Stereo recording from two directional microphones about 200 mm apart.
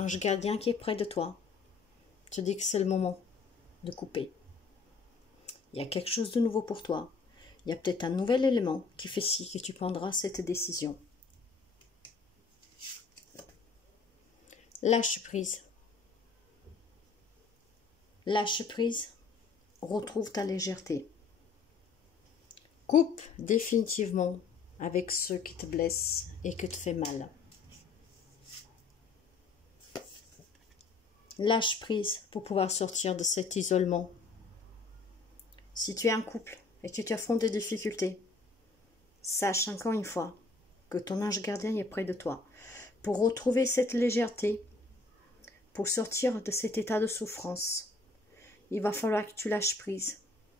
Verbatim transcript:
L'ange gardien qui est près de toi te dit que c'est le moment de couper. Il y a quelque chose de nouveau pour toi. Il y a peut-être un nouvel élément qui fait si que tu prendras cette décision. Lâche prise. Lâche prise. Retrouve ta légèreté. Coupe définitivement avec ceux qui te blessent et qui te fait mal. Lâche prise pour pouvoir sortir de cet isolement. Si tu es un couple et que tu affrontes des difficultés, sache encore une fois que ton ange gardien est près de toi. Pour retrouver cette légèreté, pour sortir de cet état de souffrance, il va falloir que tu lâches prise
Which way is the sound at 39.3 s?
15° left (ahead or behind).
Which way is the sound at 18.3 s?
25° left (ahead or behind).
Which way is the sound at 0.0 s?
35° left (ahead or behind).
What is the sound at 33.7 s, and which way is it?
Speech, 35° left (ahead or behind).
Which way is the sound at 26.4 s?
35° left (ahead or behind).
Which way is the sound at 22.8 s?
40° left (ahead or behind).